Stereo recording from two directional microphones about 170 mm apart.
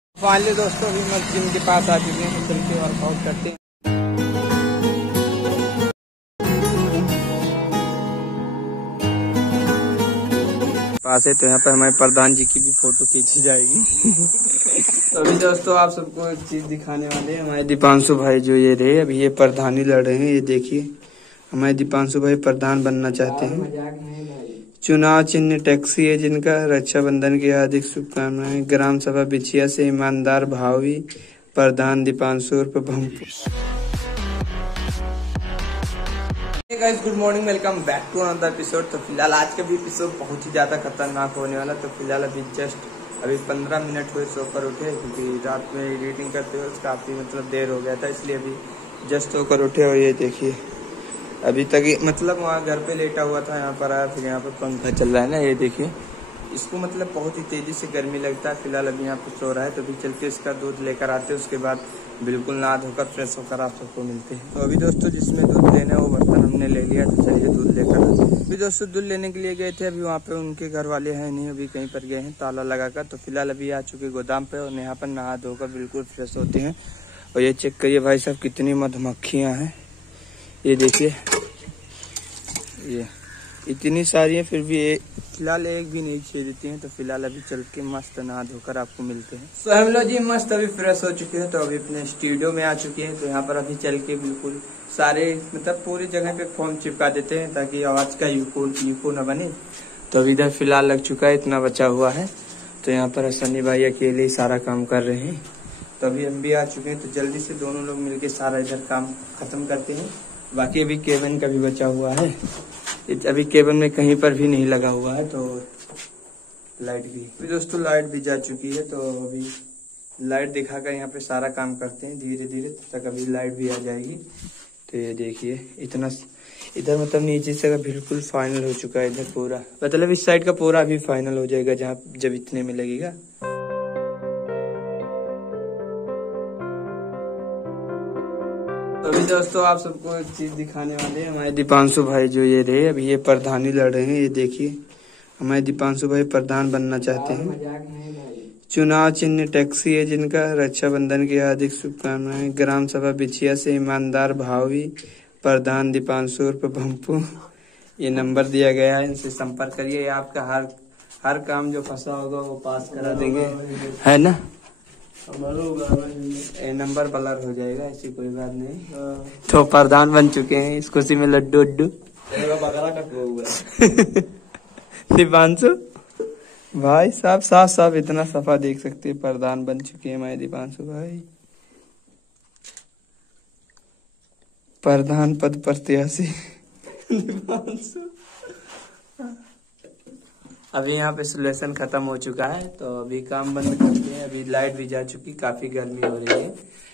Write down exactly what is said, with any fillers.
Finally दोस्तों अभी मैं जिम के पास आ चुके हैं, चलते वर्कआउट करते हैं। पास है तो यहाँ पर हमारे प्रधान जी की भी फोटो खींची जाएगी। तो अभी दोस्तों आप सबको एक चीज दिखाने वाले हैं। हमारे दीपांशु भाई जो ये रहे, अभी ये प्रधानी लड़ रहे हैं। ये देखिए हमारे दीपांशु भाई प्रधान बनना चाहते हैं। चुनाव चिन्ह टैक्सी है जिनका। रक्षाबंधन की हार्दिक शुभकामनाएं। ग्राम सभा बिछिया से ईमानदार भावी प्रधान दीपांशु उर्फ भंपू। Guys good morning, welcome back to another episode. तो फिलहाल आज का भी एपिसोड बहुत ही ज्यादा खतरनाक होने वाला। तो फिलहाल अभी जस्ट अभी पंद्रह मिनट हुए सोकर उठे, क्योंकि रात में एडिटिंग करते हुए काफी मतलब देर हो गया था, इसलिए अभी जस्ट होकर उठे। और ये देखिए अभी तक मतलब वहाँ घर पे लेटा हुआ था, यहाँ पर आया, फिर यहाँ पर पंखा चल रहा है ना, ये देखिए इसको मतलब बहुत ही तेजी से गर्मी लगता है। फिलहाल अभी यहाँ पे सो रहा है, तो अभी चलते इसका दूध लेकर आते हैं। उसके बाद बिल्कुल नहा धोकर फ्रेश होकर आप सबको मिलते हैं। तो अभी दोस्तों जिसमें दूध लेना है वो बर्तन हमने ले लिया, तो चलिए दूध लेकर आते। अभी दोस्तों दूध लेने के लिए गए थे, अभी वहाँ पे उनके घर वाले हैं नहीं, अभी कहीं पर गए हैं ताला लगाकर। तो फिलहाल अभी आ चुके गोदाम पे और यहाँ पर नहा धोकर बिल्कुल फ्रेश होते हैं। और ये चेक करिए भाई साहब कितनी मधुमक्खियाँ हैं, ये देखिए ये इतनी सारी है, फिर भी फिलहाल एक भी नहीं छेड़ देती हैं। तो फिलहाल अभी चल के मस्त नहा धोकर आपको मिलते हैं। तो हम लोग जी मस्त अभी फ्रेश हो चुके हैं, तो अभी अपने स्टूडियो में आ चुके हैं। तो यहाँ पर अभी चल के बिल्कुल सारे मतलब पूरी जगह पे फोन चिपका देते हैं ताकि आवाज का यूको यूको न बने। तो अभी इधर फिलहाल लग चुका है, इतना बचा हुआ है। तो यहाँ पर सन्नी भाई अकेले ही सारा काम कर रहे हैं। तो अभी हम भी आ चुके हैं, तो जल्दी से दोनों लोग मिलकर सारा इधर काम खत्म करते हैं। बाकी अभी केबिन का भी बचा हुआ है, अभी केबल में कहीं पर भी नहीं लगा हुआ है। तो लाइट भी अभी दोस्तों लाइट भी जा चुकी है, तो अभी लाइट दिखाकर यहाँ पे सारा काम करते हैं धीरे धीरे, तब तक अभी लाइट भी आ जाएगी। तो ये देखिए इतना इधर मतलब नीचे से बिल्कुल फाइनल हो चुका है, इधर पूरा मतलब इस साइड का पूरा अभी फाइनल हो जाएगा जहाँ जब इतने में लगेगा। अभी दोस्तों आप सबको एक चीज दिखाने वाले हैं। हमारे दीपांशु भाई जो ये रहे, अभी ये प्रधानी लड़ रहे हैं। ये देखिए हमारे दीपांशु भाई प्रधान बनना चाहते हैं। चुनाव चिन्ह टैक्सी है जिनका। रक्षाबंधन की हार्दिक शुभकामनाएं। ग्राम सभा बिछिया से ईमानदार भावी प्रधान दीपांशु उर्फ भंपू। ये नंबर दिया गया है, इनसे संपर्क करिए। आपका हर हर काम जो फंसा होगा वो पास करा देंगे, है ना। ए नंबर ब्लर हो जाएगा, ऐसी कोई बात नहीं। तो प्रधान बन चुके हैं, इस खुशी में लड्डू उड्डू दीपांशु भाई साहब साफ साफ इतना सफा देख सकते हैं, प्रधान बन चुके हैं हमारे दीपांशु भाई। प्रधान पद प्रत्याशी दीपांशु। अभी यहाँ पे सोल्यूशन खत्म हो चुका है, तो अभी काम बंद करते हैं। अभी लाइट भी जा चुकी, काफी गर्मी हो रही है।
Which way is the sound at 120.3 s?
10° right (ahead or behind).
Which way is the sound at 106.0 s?
15° right (ahead or behind).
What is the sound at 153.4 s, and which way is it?
A man's voice, 5° right (ahead or behind).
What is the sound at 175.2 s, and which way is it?
Speech, 40° left (ahead or behind).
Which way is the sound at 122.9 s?
20° right (ahead or behind).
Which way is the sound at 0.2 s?
25° right (ahead or behind).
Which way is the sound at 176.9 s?
15° left (ahead or behind).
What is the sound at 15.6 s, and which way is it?
A man's voice, 10° right (ahead or behind).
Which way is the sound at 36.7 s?
10° right (ahead or behind).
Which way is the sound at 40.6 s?
10° right (ahead or behind).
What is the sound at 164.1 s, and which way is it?
Speech, 40° left (ahead or behind).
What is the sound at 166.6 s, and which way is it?
A man's voice, 25° right (ahead or behind).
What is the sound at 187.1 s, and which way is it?
Speech, 30° right (ahead or behind).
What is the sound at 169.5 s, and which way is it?
A man's voice, 20° left (ahead or behind).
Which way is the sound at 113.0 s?
10° left (ahead or behind).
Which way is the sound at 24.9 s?
5° right (ahead or behind).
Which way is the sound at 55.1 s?
Centre (ahead or behind).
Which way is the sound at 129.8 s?
10° left (ahead or behind).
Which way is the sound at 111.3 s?
35° left (ahead or behind).